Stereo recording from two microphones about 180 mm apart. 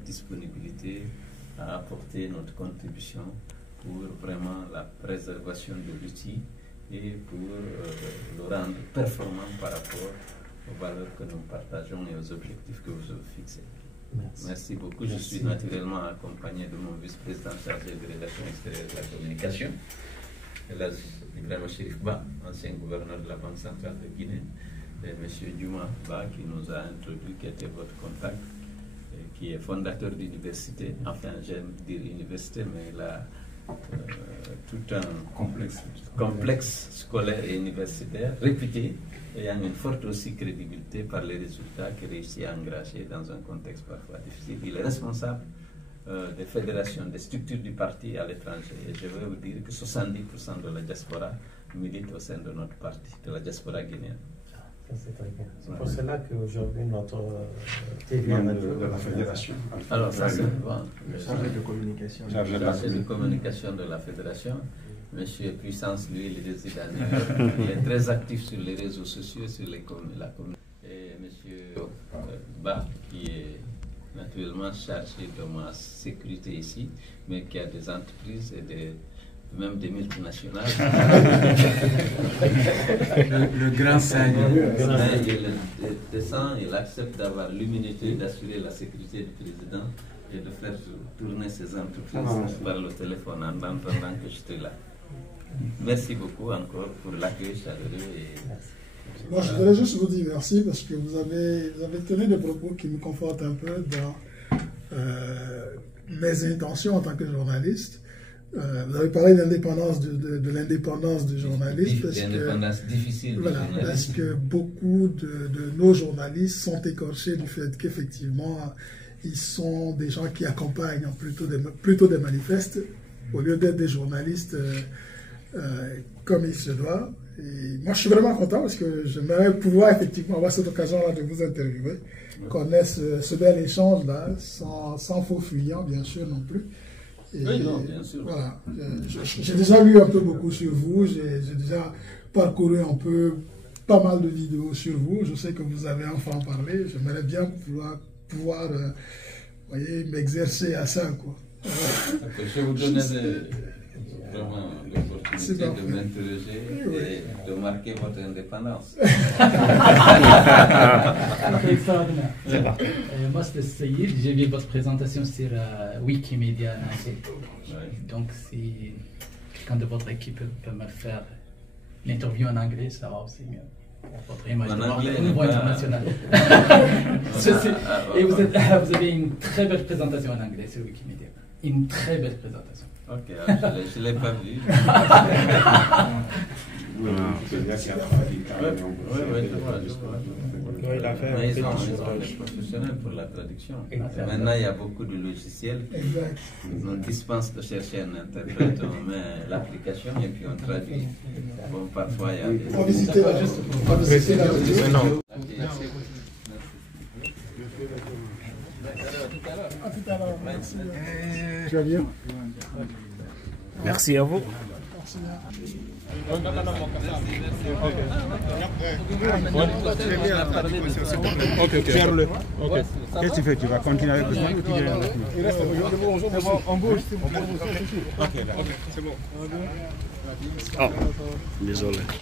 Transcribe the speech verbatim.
disponibilité à apporter notre contribution pour vraiment la préservation de l'outil et pour euh, le rendre performant par rapport aux valeurs que nous partageons et aux objectifs que vous avez fixés. Merci, Merci beaucoup. Merci. Je suis naturellement accompagné de mon vice-président chargé des relations extérieures et de la communication, Elhadj Ibrahima Chérif Ba, ancien gouverneur de la Banque centrale de Guinée, et M. Diouma Ba, qui nous a introduit, qui était votre contact, et qui est fondateur d'université, enfin j'aime dire université, mais là, euh, tout un complexe, complexe scolaire et universitaire réputé, ayant une forte aussi crédibilité par les résultats qu'il réussit à engranger dans un contexte parfois difficile. Il est responsable euh, des fédérations, des structures du parti à l'étranger. Et je veux vous dire que soixante-dix pour cent de la diaspora milite au sein de notre parti, de la diaspora guinéenne. C'est très bien. C'est ouais. pour cela qu'aujourd'hui notre euh, T V de, de la fédération. Alors ça c'est bon. Chargé de communication. Chargé de communication de la fédération. Monsieur Puissance, lui, il réside à New York. Il est très actif sur les réseaux sociaux, sur les com la communauté. Et Monsieur euh, Ba, qui est naturellement chargé de ma sécurité ici, mais qui a des entreprises et des même des multinationales. le, le grand seigneur. Il descend, il accepte d'avoir l'immunité d'assurer la sécurité du président et de faire tourner ses entreprises par le téléphone en entendant que je suis là. Merci beaucoup encore pour l'accueil chaleureux. Et... Bon, je voudrais juste vous dire merci parce que vous avez, vous avez tenu des propos qui me confortent un peu dans euh, mes intentions en tant que journaliste. Euh, vous avez parlé d'indépendance de, de, de l'indépendance du journaliste parce que, difficile voilà, parce que beaucoup de, de nos journalistes sont écorchés du fait qu'effectivement ils sont des gens qui accompagnent plutôt des, plutôt des manifestes au lieu d'être des journalistes euh, euh, comme il se doit. Et moi je suis vraiment content parce que j'aimerais pouvoir effectivement avoir cette occasion-là de vous interviewer, qu'on ait ce, ce bel échange-là, sans, sans faux fuyant bien sûr non plus. Et oui, non, bien sûr. Voilà. J'ai déjà lu un peu beaucoup sur vous, j'ai déjà parcouru un peu pas mal de vidéos sur vous. Je sais que vous avez enfin parlé. J'aimerais bien pouvoir, pouvoir euh, voyez, m'exercer à ça, quoi. Okay, je vais vous donner vraiment l'opportunité de m'interroger oui. et de marquer votre indépendance. C'est parti. Moi, c'est Saïd. J'ai vu votre présentation sur euh, Wikimedia. Ouais. Donc, si quelqu'un de votre équipe peut me faire l'interview en anglais, ça va aussi mieux. Votre image en anglais, au niveau international. Et vous, êtes, vous avez une très belle présentation en anglais sur Wikimedia. Une très belle présentation. Ok, je ne l'ai pas vu. Oui, c'est bien qu'il y a traduit. Oui, oui, c'est vrai. Il a fait mais ils ont, ils ont des professionnels pour la traduction. Exactement. Maintenant, il y a beaucoup de logiciels. Exact. On dispense de chercher un interprète, on met l'application et puis on traduit. Bon, parfois, il y a des... On va visiter la juste. On va visiter la juste. Non. À tout à l'heure. Merci. Tu vas bien? Merci à vous. Merci. Ok, ok. Ferme-le. Qu'est-ce que tu fais? Tu vas continuer avec Ousmane ou tu viens avec nous? Il reste. On bouge. Ok, d'accord. C'est bon. Oh, désolé.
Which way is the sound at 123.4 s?
15° left (ahead or behind).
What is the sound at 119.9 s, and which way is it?
A man's voice, 20° left (ahead or behind).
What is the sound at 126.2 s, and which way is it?
A man's voice, 15° left (ahead or behind).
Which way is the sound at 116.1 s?
20° left (ahead or behind).